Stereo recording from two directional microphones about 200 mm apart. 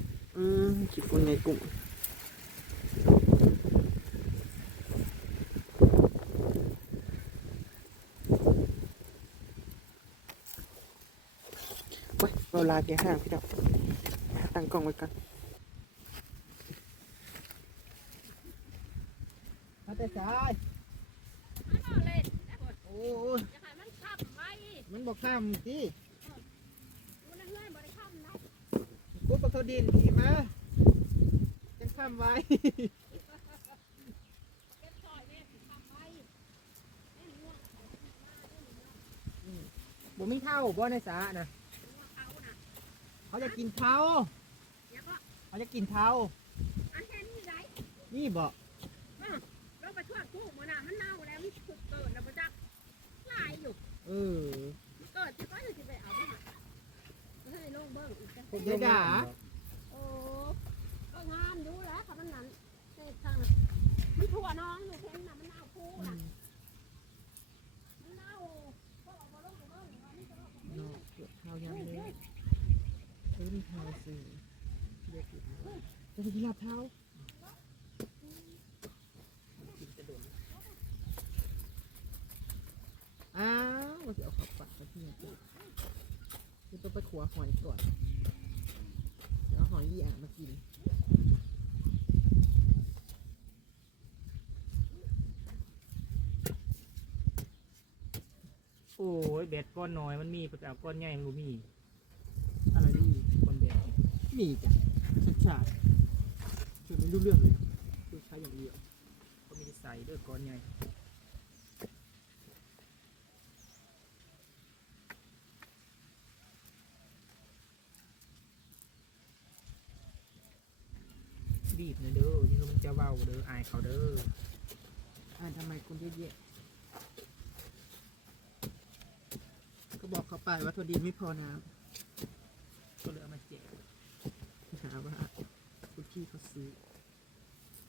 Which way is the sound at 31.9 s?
30° right (ahead or behind).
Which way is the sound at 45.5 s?
35° right (ahead or behind).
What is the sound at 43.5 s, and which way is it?
Speech, 30° right (ahead or behind).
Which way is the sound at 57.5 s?
50° left (ahead or behind).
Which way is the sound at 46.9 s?
45° left (ahead or behind).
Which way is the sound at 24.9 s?
30° right (ahead or behind).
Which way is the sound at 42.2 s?
40° left (ahead or behind).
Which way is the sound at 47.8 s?
30° right (ahead or behind).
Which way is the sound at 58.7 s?
30° right (ahead or behind).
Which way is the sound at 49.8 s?
50° left (ahead or behind).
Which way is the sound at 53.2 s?
55° left (ahead or behind).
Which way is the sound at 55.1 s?
55° left (ahead or behind).